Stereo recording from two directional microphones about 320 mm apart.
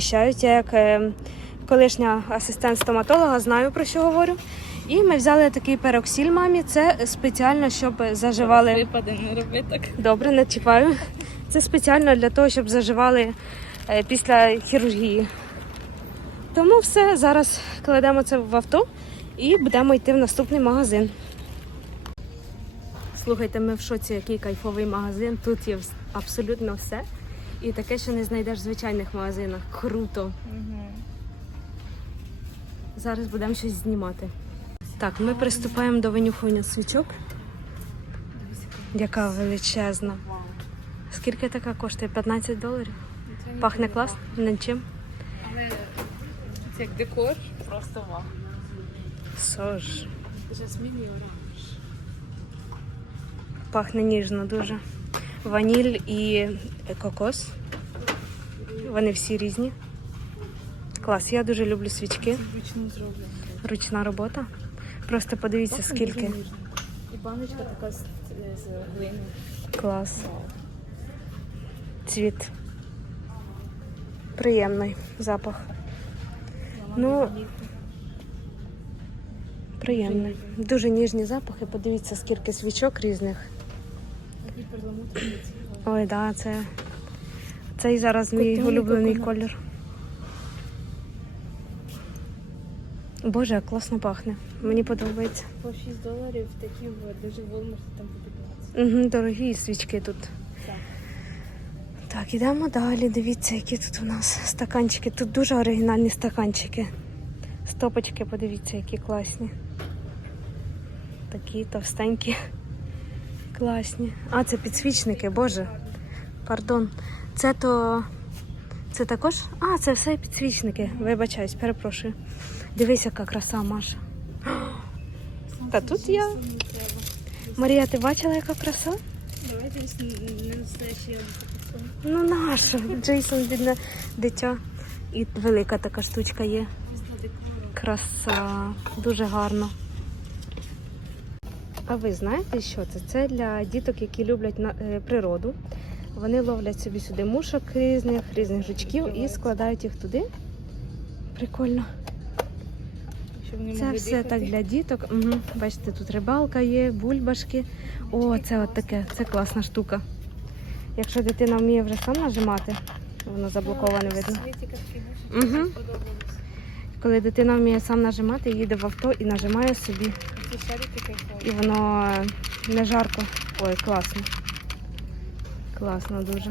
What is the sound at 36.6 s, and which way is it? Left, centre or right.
Speech, centre.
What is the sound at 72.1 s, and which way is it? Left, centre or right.
Speech, centre.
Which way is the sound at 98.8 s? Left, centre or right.
Centre.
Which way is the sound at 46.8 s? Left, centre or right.
Left.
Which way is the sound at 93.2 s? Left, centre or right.
Centre.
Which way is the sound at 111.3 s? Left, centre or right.
Centre.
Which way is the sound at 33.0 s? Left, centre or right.
Centre.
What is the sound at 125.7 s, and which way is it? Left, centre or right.
Speech, centre.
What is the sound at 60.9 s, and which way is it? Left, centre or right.
Speech, centre.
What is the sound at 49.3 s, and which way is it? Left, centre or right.
Speech, centre.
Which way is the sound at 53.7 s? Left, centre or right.
Centre.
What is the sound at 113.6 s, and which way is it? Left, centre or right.
Speech, centre.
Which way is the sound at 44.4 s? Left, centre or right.
Centre.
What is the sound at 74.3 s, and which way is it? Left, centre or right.
A woman's voice, centre.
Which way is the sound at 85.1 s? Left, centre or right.
Centre.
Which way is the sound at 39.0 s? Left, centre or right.
Centre.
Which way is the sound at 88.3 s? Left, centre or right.
Centre.